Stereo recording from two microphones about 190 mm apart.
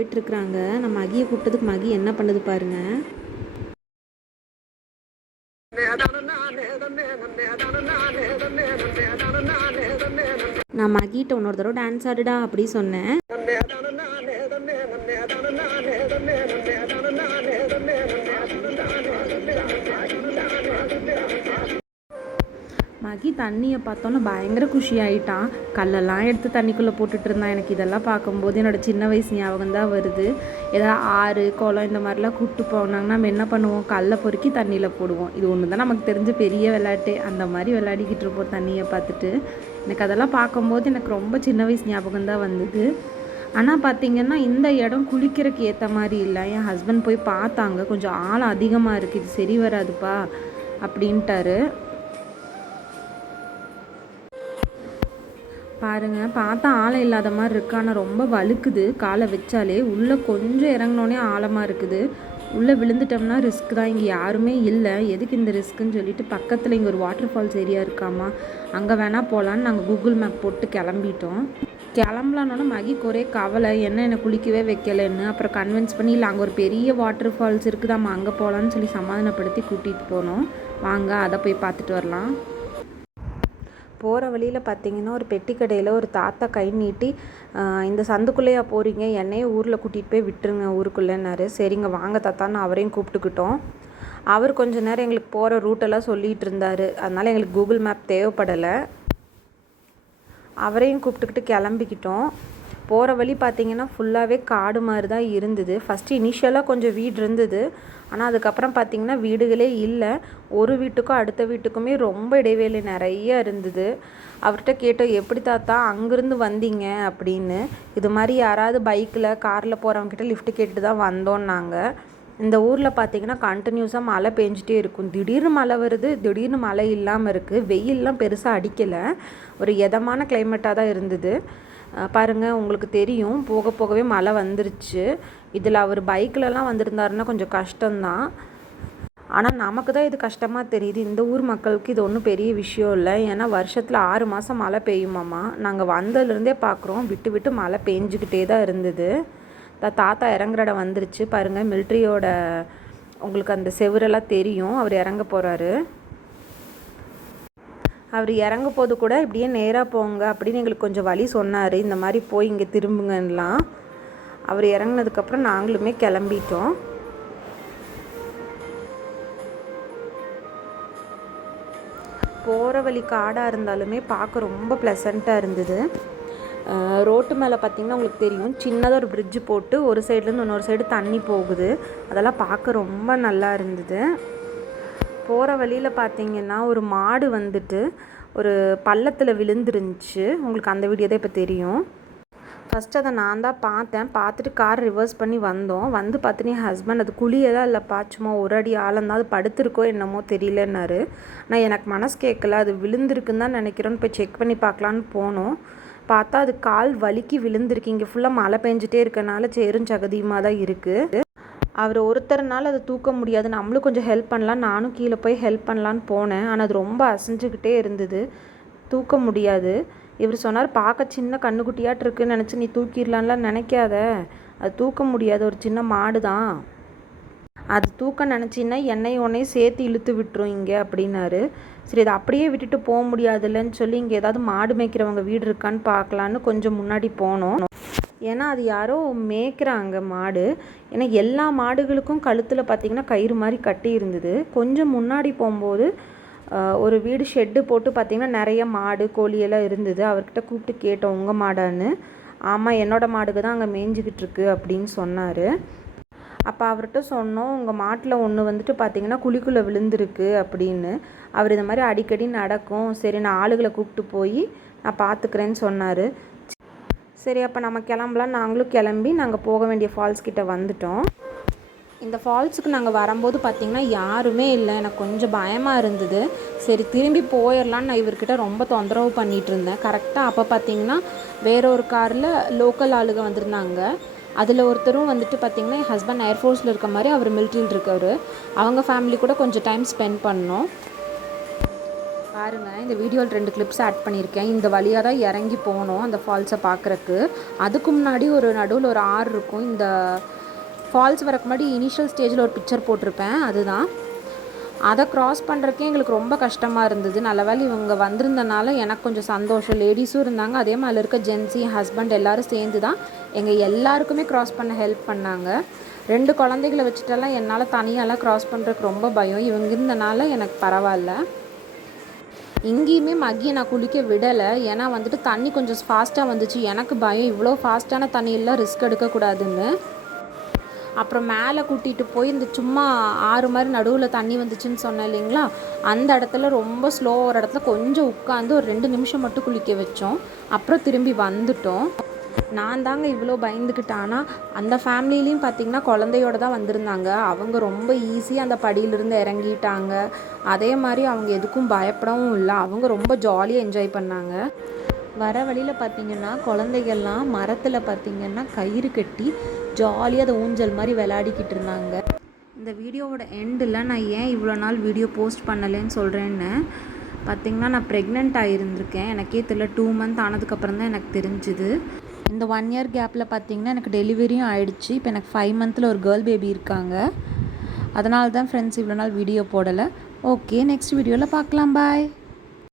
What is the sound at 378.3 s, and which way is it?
A woman's voice, 20° right (ahead or behind).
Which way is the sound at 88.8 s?
50° right (ahead or behind).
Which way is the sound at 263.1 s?
10° right (ahead or behind).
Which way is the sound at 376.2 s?
20° right (ahead or behind).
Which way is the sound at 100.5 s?
5° right (ahead or behind).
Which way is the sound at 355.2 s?
20° right (ahead or behind).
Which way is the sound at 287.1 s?
20° right (ahead or behind).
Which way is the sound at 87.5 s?
5° right (ahead or behind).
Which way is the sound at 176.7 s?
20° right (ahead or behind).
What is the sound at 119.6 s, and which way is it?
A woman's voice, 10° right (ahead or behind).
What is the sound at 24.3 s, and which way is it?
A woman's voice, 10° right (ahead or behind).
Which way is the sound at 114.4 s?
5° right (ahead or behind).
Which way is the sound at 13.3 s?
Centre (ahead or behind).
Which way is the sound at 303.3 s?
Centre (ahead or behind).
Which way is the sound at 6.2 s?
35° right (ahead or behind).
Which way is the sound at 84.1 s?
10° right (ahead or behind).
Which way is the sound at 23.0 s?
10° right (ahead or behind).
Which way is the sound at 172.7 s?
10° right (ahead or behind).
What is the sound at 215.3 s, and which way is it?
A woman's voice, 5° right (ahead or behind).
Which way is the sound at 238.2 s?
15° right (ahead or behind).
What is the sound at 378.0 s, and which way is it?
Speech, centre (ahead or behind).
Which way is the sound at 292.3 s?
15° right (ahead or behind).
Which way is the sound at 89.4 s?
10° right (ahead or behind).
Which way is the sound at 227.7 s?
Centre (ahead or behind).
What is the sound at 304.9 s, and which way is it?
A woman's voice, 20° right (ahead or behind).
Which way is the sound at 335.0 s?
20° right (ahead or behind).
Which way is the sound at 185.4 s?
10° right (ahead or behind).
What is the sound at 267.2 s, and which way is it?
A woman's voice, 10° right (ahead or behind).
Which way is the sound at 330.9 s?
20° right (ahead or behind).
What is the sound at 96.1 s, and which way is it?
A woman's voice, 5° right (ahead or behind).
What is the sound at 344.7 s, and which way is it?
A woman's voice, 20° right (ahead or behind).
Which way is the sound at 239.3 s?
5° right (ahead or behind).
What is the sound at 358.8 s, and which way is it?
A woman's voice, 20° right (ahead or behind).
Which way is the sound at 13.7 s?
40° right (ahead or behind).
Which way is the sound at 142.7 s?
5° right (ahead or behind).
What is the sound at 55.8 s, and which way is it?
A woman's voice, 10° right (ahead or behind).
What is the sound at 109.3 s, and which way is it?
Speech, 45° right (ahead or behind).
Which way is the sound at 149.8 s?
Centre (ahead or behind).